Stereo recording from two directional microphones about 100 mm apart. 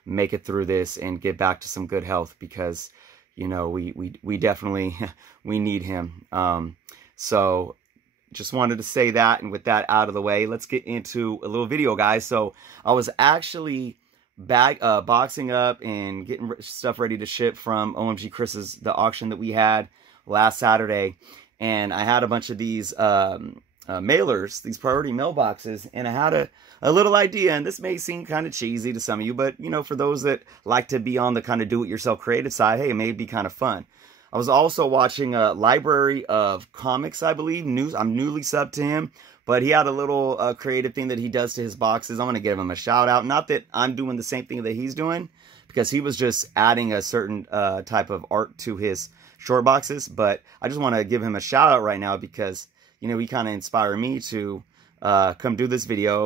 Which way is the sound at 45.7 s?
50° right (ahead or behind).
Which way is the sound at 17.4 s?
45° right (ahead or behind).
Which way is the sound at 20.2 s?
40° right (ahead or behind).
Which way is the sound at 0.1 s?
35° right (ahead or behind).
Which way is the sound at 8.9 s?
35° right (ahead or behind).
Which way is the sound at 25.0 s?
55° right (ahead or behind).